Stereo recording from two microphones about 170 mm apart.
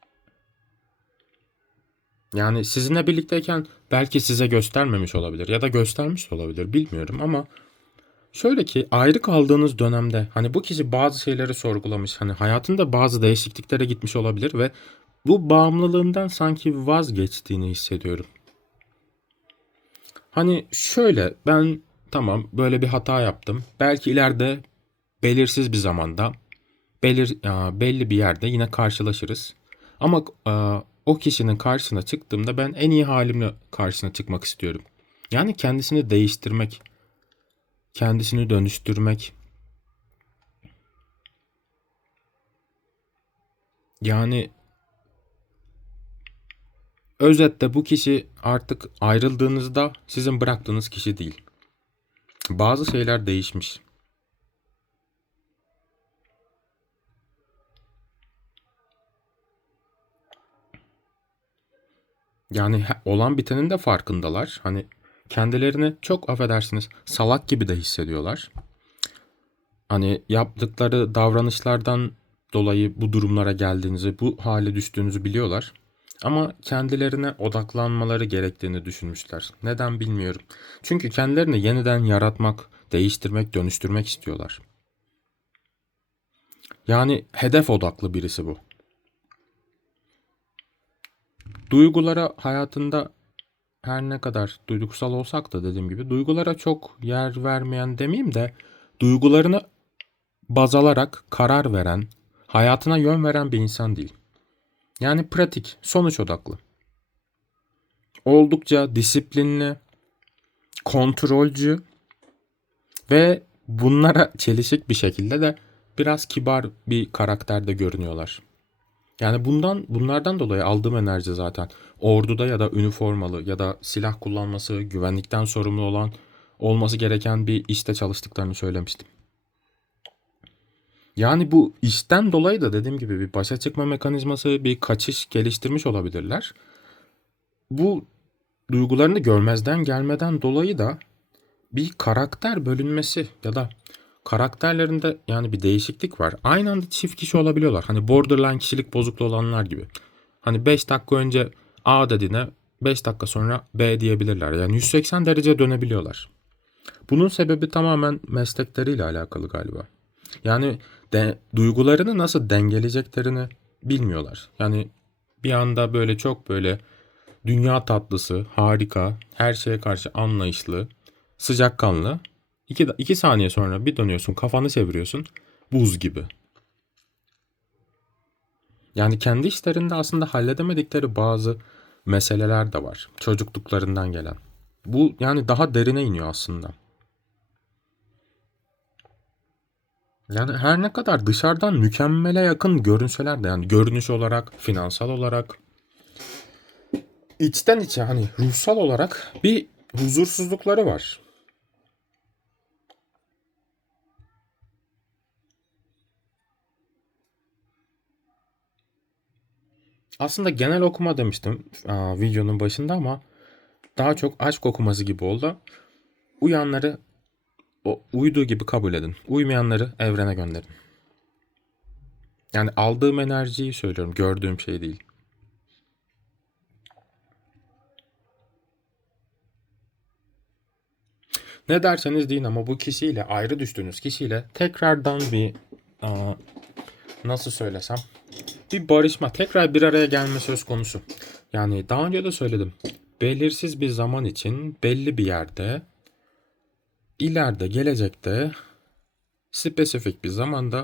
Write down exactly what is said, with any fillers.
Yani sizinle birlikteyken belki size göstermemiş olabilir ya da göstermiş olabilir, bilmiyorum ama şöyle ki ayrı kaldığınız dönemde hani bu kişi bazı şeyleri sorgulamış, hani hayatında bazı değişikliklere gitmiş olabilir ve bu bağımlılığından sanki vazgeçtiğini hissediyorum. Hani şöyle, ben tamam böyle bir hata yaptım. Belki ileride belirsiz bir zamanda belir, belli bir yerde yine karşılaşırız. Ama o kişinin karşısına çıktığımda ben en iyi halimle karşısına çıkmak istiyorum. Yani kendisini değiştirmek, kendisini dönüştürmek. Yani özetle bu kişi artık ayrıldığınızda sizin bıraktığınız kişi değil. Bazı şeyler değişmiş. Yani olan bitenin de farkındalar. Hani kendilerini çok affedersiniz salak gibi de hissediyorlar. Hani yaptıkları davranışlardan dolayı bu durumlara geldiğinizi, bu hale düştüğünüzü biliyorlar. Ama kendilerine odaklanmaları gerektiğini düşünmüşler. Neden bilmiyorum. Çünkü kendilerini yeniden yaratmak, değiştirmek, dönüştürmek istiyorlar. Yani hedef odaklı birisi bu. Duygulara hayatında her ne kadar duygusal olsak da dediğim gibi duygulara çok yer vermeyen demeyeyim de duygularını baz alarak karar veren, hayatına yön veren bir insan değil. Yani pratik, sonuç odaklı. Oldukça disiplinli, kontrolcü ve bunlara çelişik bir şekilde de biraz kibar bir karakterde görünüyorlar. Yani bundan bunlardan dolayı aldığım enerji zaten orduda ya da üniformalı ya da silah kullanması, güvenlikten sorumlu olan olması gereken bir işte çalıştıklarını söylemiştim. Yani bu işten dolayı da dediğim gibi bir başa çıkma mekanizması, bir kaçış geliştirmiş olabilirler. Bu duygularını görmezden gelmeden dolayı da bir karakter bölünmesi ya da karakterlerinde yani bir değişiklik var. Aynı anda çift kişi olabiliyorlar. Hani borderline kişilik bozukluğu olanlar gibi. Hani beş dakika önce A dediğine beş dakika sonra B diyebilirler. Yani yüz seksen derece dönebiliyorlar. Bunun sebebi tamamen meslekleriyle alakalı galiba. Yani de, duygularını nasıl dengeleyeceklerini bilmiyorlar. Yani bir anda böyle çok böyle dünya tatlısı, harika, her şeye karşı anlayışlı, sıcakkanlı. İki, iki saniye sonra bir dönüyorsun, kafanı çeviriyorsun, buz gibi. Yani kendi işlerinde aslında halledemedikleri bazı meseleler de var. Çocukluklarından gelen. Bu yani daha derine iniyor aslında. Yani her ne kadar dışarıdan mükemmele yakın görünseler de yani görünüş olarak, finansal olarak, içten içe hani ruhsal olarak bir huzursuzlukları var. Aslında genel okuma demiştim aa, videonun başında ama daha çok aşk okuması gibi oldu. Uyanları o uyduğu gibi kabul edin. Uymayanları evrene gönderin. Yani aldığım enerjiyi söylüyorum, gördüğüm şey değil. Ne derseniz deyin ama bu kişiyle, ayrı düştüğünüz kişiyle tekrardan bir aa, nasıl söylesem bir barışma, tekrar bir araya gelme söz konusu. Yani daha önce de söyledim. Belirsiz bir zaman için belli bir yerde, ileride, gelecekte, spesifik bir zamanda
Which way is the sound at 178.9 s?
35° left (ahead or behind).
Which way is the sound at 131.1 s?
30° left (ahead or behind).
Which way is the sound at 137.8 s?
30° left (ahead or behind).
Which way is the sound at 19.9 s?
30° left (ahead or behind).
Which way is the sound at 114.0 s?
30° left (ahead or behind).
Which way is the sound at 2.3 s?
30° left (ahead or behind).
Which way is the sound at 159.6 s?
30° left (ahead or behind).